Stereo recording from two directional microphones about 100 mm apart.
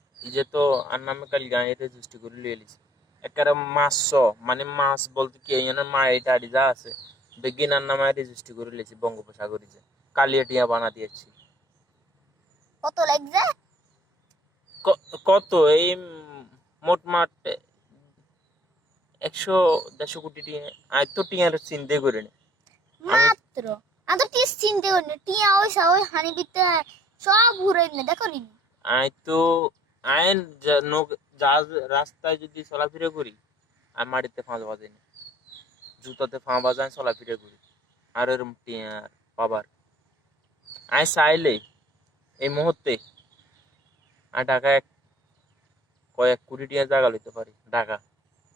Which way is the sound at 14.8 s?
40° right (ahead or behind).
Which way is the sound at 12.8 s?
40° right (ahead or behind).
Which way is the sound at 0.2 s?
35° right (ahead or behind).